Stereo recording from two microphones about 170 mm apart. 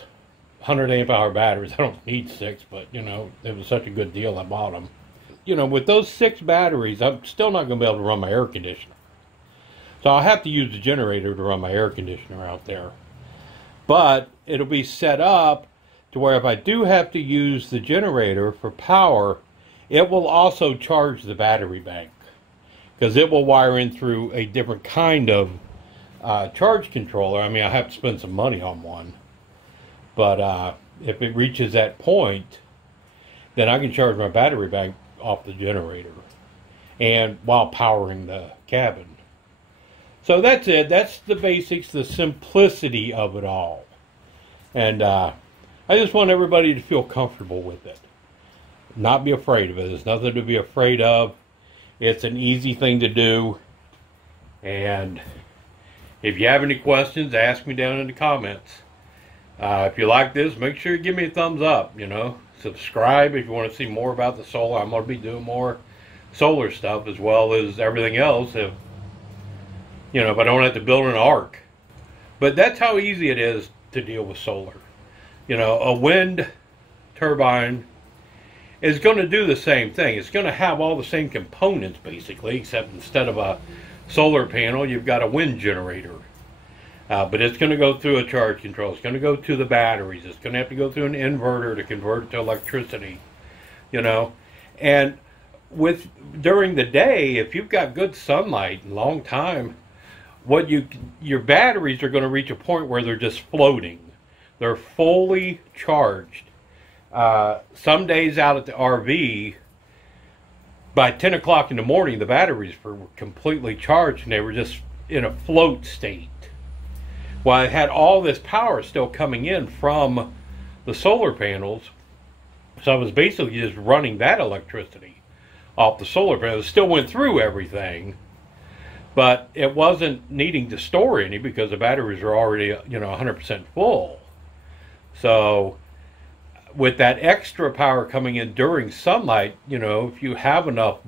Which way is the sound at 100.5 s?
10° left (ahead or behind).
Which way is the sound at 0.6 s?
30° right (ahead or behind).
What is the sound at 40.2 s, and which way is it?
Speech, 35° right (ahead or behind).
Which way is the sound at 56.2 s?
5° right (ahead or behind).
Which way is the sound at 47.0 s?
35° right (ahead or behind).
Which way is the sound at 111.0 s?
Centre (ahead or behind).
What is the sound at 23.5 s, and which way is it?
Speech, 40° right (ahead or behind).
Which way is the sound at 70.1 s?
5° right (ahead or behind).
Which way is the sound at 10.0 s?
35° right (ahead or behind).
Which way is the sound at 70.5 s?
Centre (ahead or behind).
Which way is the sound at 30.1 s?
35° right (ahead or behind).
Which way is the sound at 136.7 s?
5° right (ahead or behind).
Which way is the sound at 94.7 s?
Centre (ahead or behind).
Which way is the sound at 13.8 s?
30° right (ahead or behind).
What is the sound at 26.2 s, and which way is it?
Speech, 25° right (ahead or behind).